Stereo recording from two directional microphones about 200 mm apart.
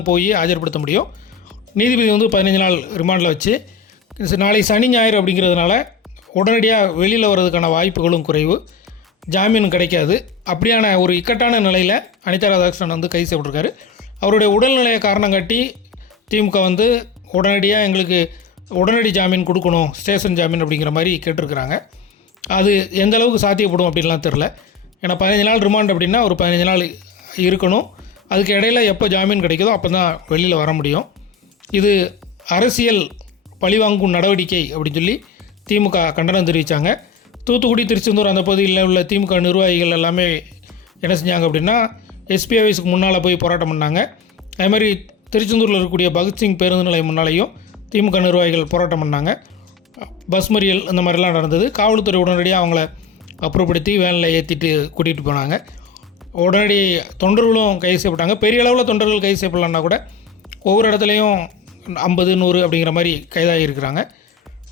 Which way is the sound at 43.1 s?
40° left (ahead or behind).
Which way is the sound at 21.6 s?
40° left (ahead or behind).